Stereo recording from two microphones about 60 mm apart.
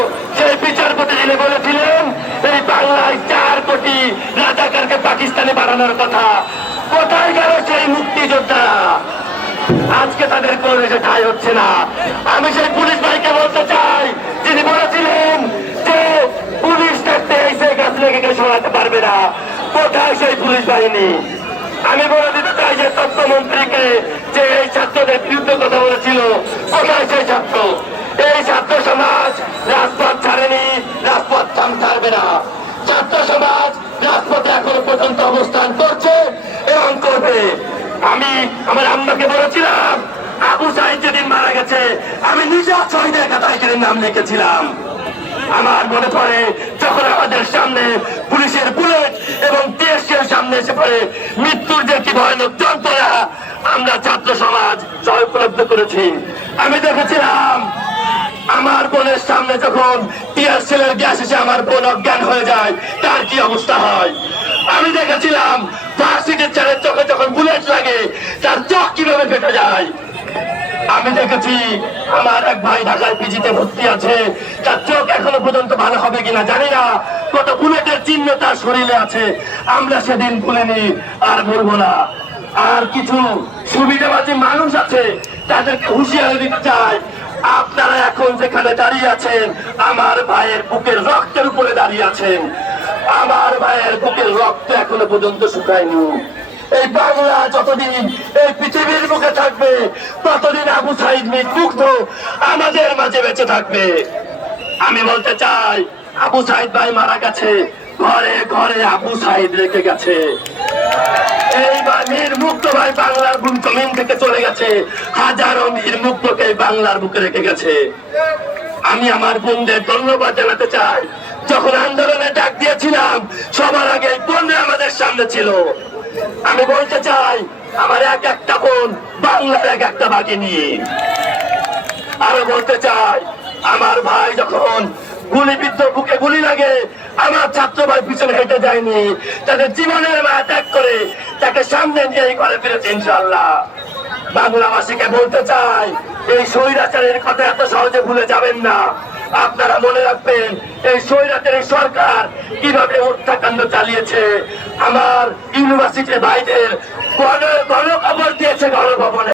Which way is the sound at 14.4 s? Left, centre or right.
Left.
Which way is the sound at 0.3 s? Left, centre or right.
Left.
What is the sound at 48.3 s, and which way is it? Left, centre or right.
A man's voice, left.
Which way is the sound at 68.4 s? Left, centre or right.
Centre.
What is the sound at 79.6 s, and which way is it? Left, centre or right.
A man's voice, left.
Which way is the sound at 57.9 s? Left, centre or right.
Centre.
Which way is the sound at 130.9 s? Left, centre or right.
Centre.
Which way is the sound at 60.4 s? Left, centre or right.
Centre.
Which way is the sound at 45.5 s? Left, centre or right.
Left.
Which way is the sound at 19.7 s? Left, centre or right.
Left.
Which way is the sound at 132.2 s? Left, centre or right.
Left.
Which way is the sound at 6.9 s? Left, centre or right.
Left.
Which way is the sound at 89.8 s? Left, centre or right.
Right.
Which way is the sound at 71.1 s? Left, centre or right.
Centre.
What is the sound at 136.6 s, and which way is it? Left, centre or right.
A man's voice, centre.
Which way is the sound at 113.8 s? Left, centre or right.
Centre.